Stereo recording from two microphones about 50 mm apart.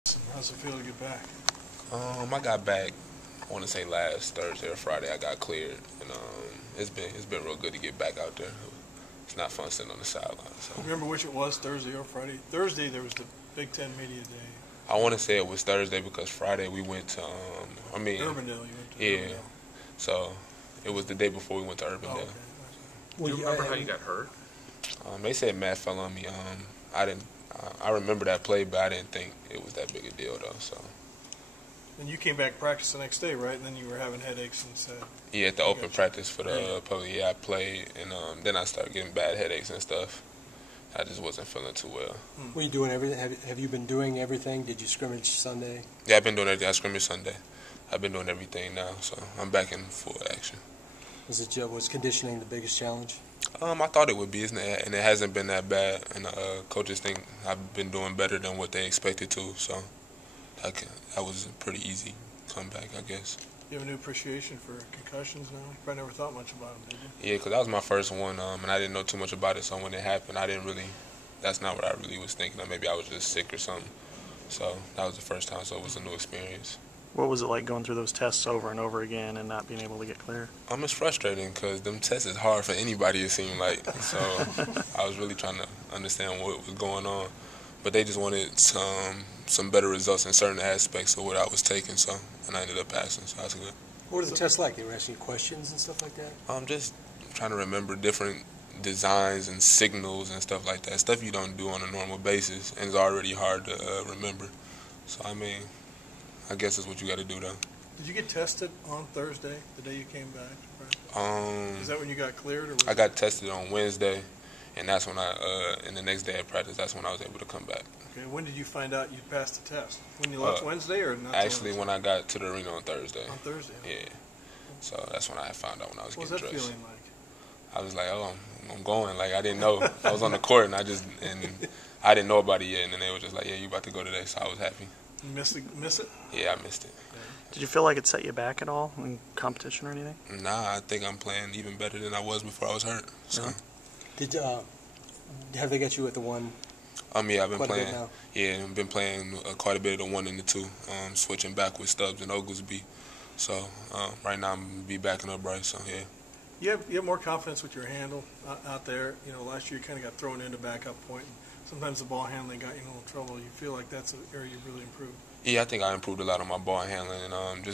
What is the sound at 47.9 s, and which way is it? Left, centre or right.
Speech, centre.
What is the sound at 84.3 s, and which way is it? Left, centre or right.
Speech, left.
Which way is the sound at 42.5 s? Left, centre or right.
Left.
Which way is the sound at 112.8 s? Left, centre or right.
Centre.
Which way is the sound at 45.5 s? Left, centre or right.
Left.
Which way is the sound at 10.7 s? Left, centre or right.
Left.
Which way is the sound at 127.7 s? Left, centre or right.
Centre.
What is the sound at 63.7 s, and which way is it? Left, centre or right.
Speech, left.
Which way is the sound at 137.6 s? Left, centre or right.
Centre.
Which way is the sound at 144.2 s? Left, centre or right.
Left.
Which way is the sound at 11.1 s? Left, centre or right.
Left.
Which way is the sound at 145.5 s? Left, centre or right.
Left.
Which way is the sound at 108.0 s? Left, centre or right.
Left.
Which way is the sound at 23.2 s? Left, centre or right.
Left.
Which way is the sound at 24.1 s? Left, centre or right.
Left.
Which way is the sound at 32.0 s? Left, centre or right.
Left.